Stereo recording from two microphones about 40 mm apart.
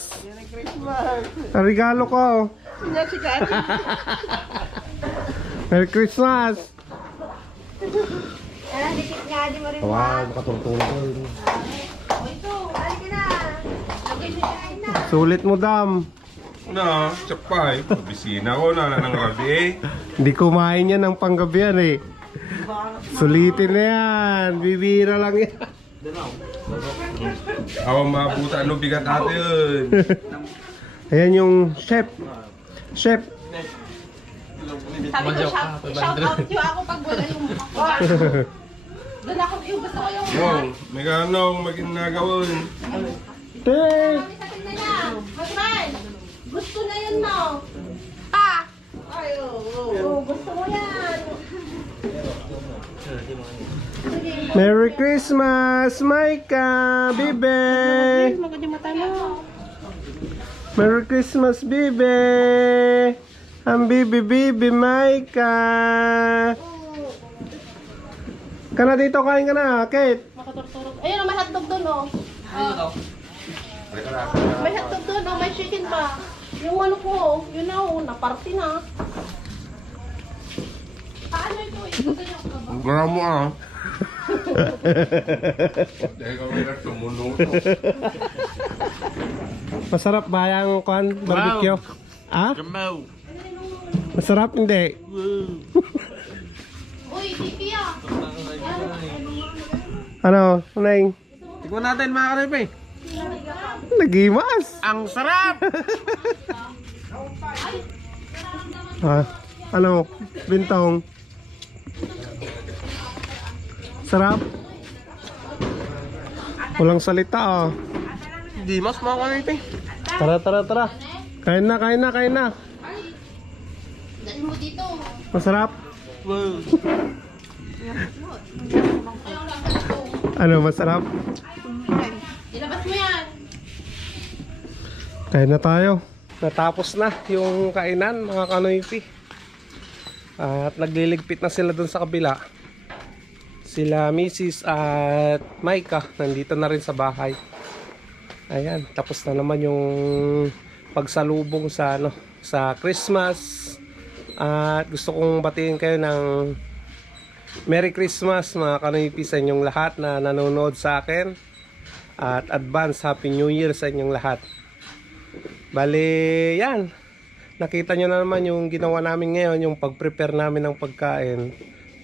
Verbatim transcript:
Merry Christmas. Regalo ko. Yan si Kati. Merry Christmas. Ah, dikit nga di mo rin. Wow, nakatulong ko. Oh, ito. Halika na. Lagay na. Sulit mo, Dam. Na, tsapay. Bisina ko na ng gabi. Hindi kumain yan ng panggabi yan eh. Sulitin na yan. Bibira lang yan. Ako mabuta ano bigat atin. Ayan yung chef. Chef. Sabi ko, shout out nyo ako pag wala yung mukha ko. Doon ako, yung gusto ko yung mukha. Yung, may ganong maginagawin. Tek! Gusto na yun, no? Pa! Ay, oo. Gusto mo yan. Merry Christmas, Maika, Bibe! Merry Christmas, Bibe! Ang Bibi, Bibi, Maika! Ka na dito, kain ka na, Kate! Makaturturog. Ayun, may hotdog doon, oh. May hotdog doon, oh. May chicken pa. Yung ano ko, yun na, oh. Naparty na. Paano ito? Ito kayo ka ba? Ang gara mo, ah. Dahil kami na tumunog. Masarap ba yung kwan? Barbecue? Ah? Masarap hindi? Uy, Tiki ah! Ano? Unay? Tignan natin mga karip eh. Nagimas! Ang sarap! Ah, ano? Bintong? Sarap? Walang salita ah. Di mas mga karip eh. Tara, tara, tara. Kain na, kain na, kain na. Dali mo dito. Masarap? Wow. Ano, masarap? Ilabas mo yan. Kain na tayo. Natapos na yung kainan, mga kanoypi. At nagliligpit na sila dun sa kabila. Sila Missus at Maika nandito na rin sa bahay. Ayan, tapos na naman yung pagsalubong sa ano, sa Christmas. At gusto kong batiin kayo ng Merry Christmas mga kanoypi sa inyong lahat na nanonood sa akin. At advance Happy New Year sa inyong lahat. Bale, yan. Nakita nyo na naman yung ginawa namin ngayon, yung pag-prepare namin ng pagkain.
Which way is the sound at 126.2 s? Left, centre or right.
Centre.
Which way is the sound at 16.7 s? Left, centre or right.
Centre.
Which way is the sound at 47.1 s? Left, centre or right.
Centre.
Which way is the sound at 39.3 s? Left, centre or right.
Right.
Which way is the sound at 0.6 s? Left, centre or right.
Centre.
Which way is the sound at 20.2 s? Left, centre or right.
Centre.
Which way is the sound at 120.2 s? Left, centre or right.
Centre.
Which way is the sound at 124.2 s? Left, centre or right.
Centre.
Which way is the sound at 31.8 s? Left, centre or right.
Centre.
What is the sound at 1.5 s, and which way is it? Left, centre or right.
Speech, centre.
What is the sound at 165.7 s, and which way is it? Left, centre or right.
Speech, centre.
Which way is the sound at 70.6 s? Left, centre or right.
Centre.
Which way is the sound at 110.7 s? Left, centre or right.
Left.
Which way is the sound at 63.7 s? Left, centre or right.
Centre.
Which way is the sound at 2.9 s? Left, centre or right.
Centre.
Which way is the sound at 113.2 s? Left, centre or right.
Centre.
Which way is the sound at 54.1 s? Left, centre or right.
Centre.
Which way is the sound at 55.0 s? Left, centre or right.
Centre.